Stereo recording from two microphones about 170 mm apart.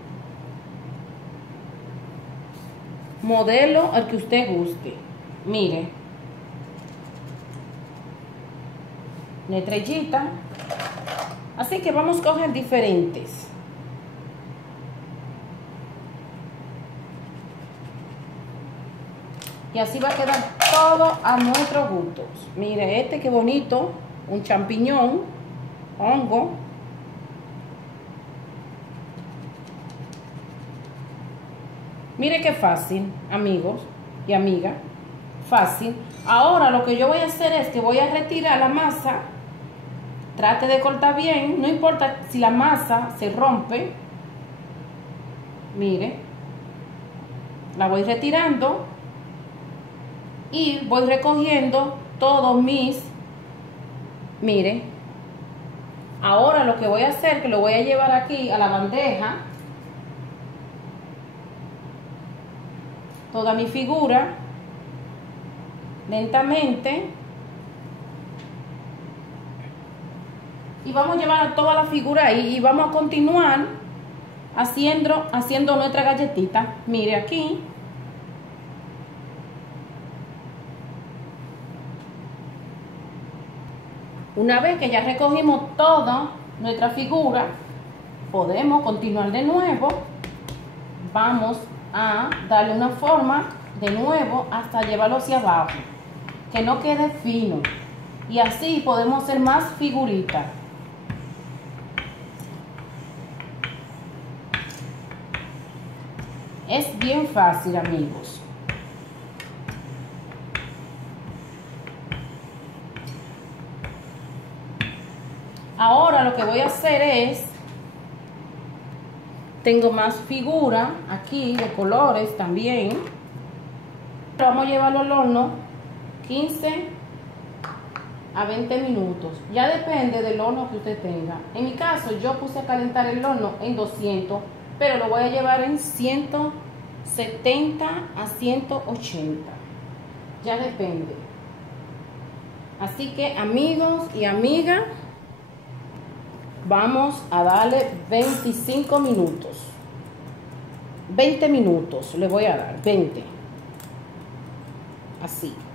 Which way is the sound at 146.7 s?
50° left (ahead or behind).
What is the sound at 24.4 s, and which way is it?
A woman's voice, 55° left (ahead or behind).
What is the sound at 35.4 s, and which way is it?
A woman's voice, 40° left (ahead or behind).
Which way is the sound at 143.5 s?
60° left (ahead or behind).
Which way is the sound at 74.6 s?
35° left (ahead or behind).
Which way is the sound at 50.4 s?
35° left (ahead or behind).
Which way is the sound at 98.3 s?
25° left (ahead or behind).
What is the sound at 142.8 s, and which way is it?
A woman's voice, 40° left (ahead or behind).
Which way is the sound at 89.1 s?
30° left (ahead or behind).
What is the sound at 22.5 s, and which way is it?
A woman's voice, 55° left (ahead or behind).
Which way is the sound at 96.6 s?
25° left (ahead or behind).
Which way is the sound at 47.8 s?
35° left (ahead or behind).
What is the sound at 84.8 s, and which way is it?
A woman's voice, 40° left (ahead or behind).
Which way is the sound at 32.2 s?
50° left (ahead or behind).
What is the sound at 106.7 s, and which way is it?
A woman's voice, 35° left (ahead or behind).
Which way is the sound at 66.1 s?
40° left (ahead or behind).